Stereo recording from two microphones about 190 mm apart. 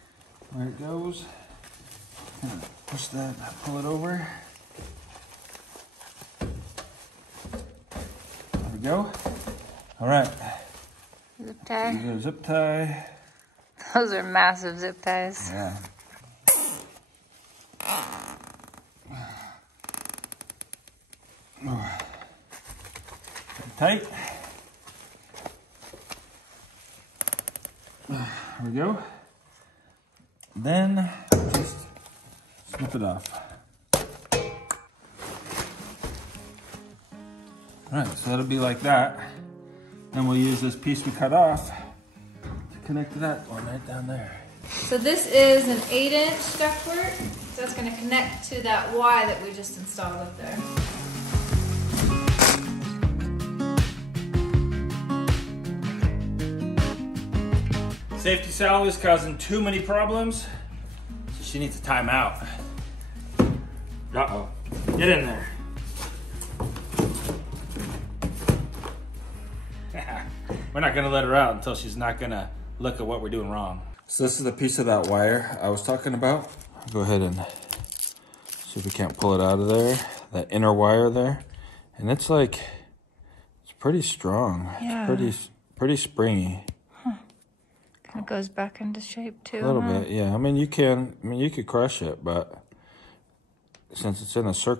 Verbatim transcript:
There it goes. And push that, pull it over. There we go. All right. Zip tie. These are zip tie. Those are massive zip ties. Yeah. Oh. Tight. There we go. Then just snip it off. All right, so that'll be like that. Then we'll use this piece we cut off to connect to that one right down there. So this is an eight inch ductwork. So that's gonna connect to that Y that we just installed up there. Safety Sal is causing too many problems, so she needs a timeout. Uh-oh, get in there. We're not gonna let her out until she's not gonna look at what we're doing wrong. So this is a piece of that wire I was talking about. I'll go ahead and see if we can't pull it out of there, that inner wire there. And it's like, it's pretty strong. Yeah. It's pretty, pretty springy. Huh. It goes back into shape too. A little huh? bit, yeah. I mean, you can, I mean, you could crush it, but since it's in a circle,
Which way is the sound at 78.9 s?
20° left (ahead or behind).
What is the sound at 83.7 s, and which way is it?
Speech, 10° left (ahead or behind).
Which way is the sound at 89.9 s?
25° left (ahead or behind).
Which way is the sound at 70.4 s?
5° right (ahead or behind).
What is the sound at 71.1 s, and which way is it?
A man's voice, 5° right (ahead or behind).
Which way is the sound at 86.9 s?
5° left (ahead or behind).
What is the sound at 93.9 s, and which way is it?
Speech, 25° left (ahead or behind).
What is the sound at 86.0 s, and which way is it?
Speech, 25° left (ahead or behind).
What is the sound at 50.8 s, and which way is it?
Speech, centre (ahead or behind).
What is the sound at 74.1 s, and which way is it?
Speech, 20° left (ahead or behind).